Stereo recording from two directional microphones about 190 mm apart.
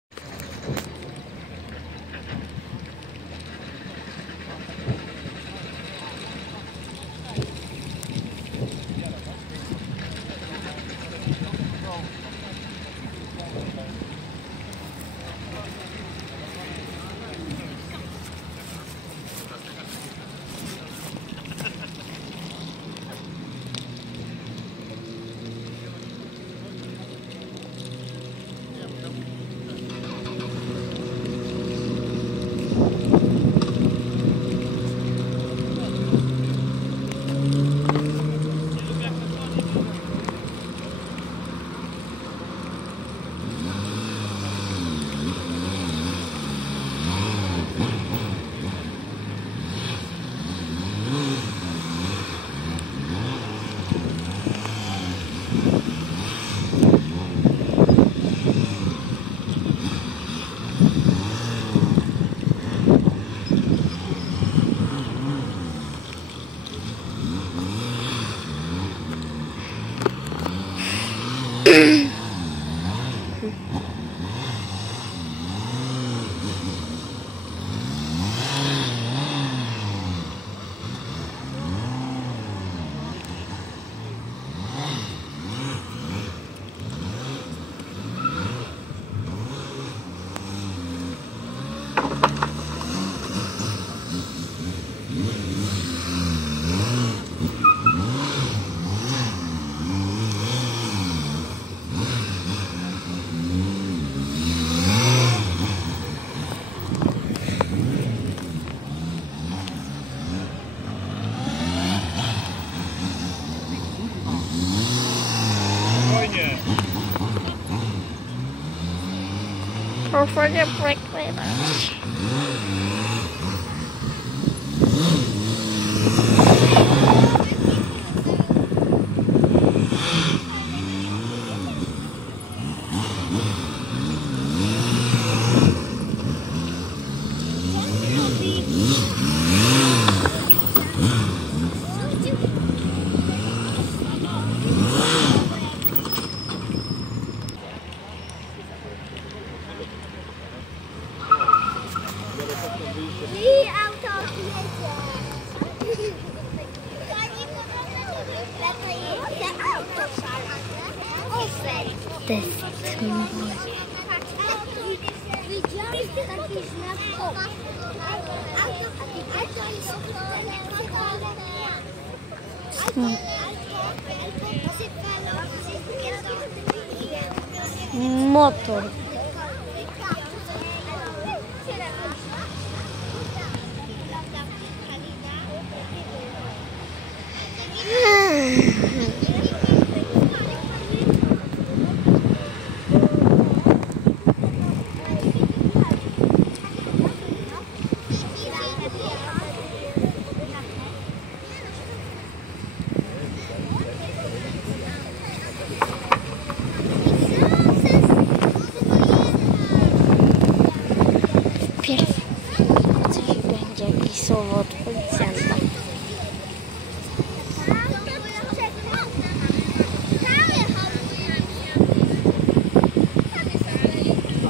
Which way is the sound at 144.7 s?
10° left (ahead or behind).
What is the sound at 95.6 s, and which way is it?
Vehicle, 25° right (ahead or behind).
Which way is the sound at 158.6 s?
30° right (ahead or behind).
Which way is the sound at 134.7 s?
Centre (ahead or behind).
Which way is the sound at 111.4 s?
Centre (ahead or behind).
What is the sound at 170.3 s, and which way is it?
Speech, 30° right (ahead or behind).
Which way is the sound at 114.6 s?
25° right (ahead or behind).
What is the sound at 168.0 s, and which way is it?
Speech, 25° right (ahead or behind).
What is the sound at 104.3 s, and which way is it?
Vehicle, 25° right (ahead or behind).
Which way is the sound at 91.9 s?
10° right (ahead or behind).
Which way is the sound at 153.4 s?
5° right (ahead or behind).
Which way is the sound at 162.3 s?
10° right (ahead or behind).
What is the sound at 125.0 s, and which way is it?
Vehicle, 25° right (ahead or behind).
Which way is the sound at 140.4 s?
15° left (ahead or behind).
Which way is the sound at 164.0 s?
30° right (ahead or behind).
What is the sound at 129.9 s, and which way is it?
Vehicle, centre (ahead or behind).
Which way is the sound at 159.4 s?
Centre (ahead or behind).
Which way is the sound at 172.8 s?
25° right (ahead or behind).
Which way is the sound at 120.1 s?
Centre (ahead or behind).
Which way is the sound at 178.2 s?
30° right (ahead or behind).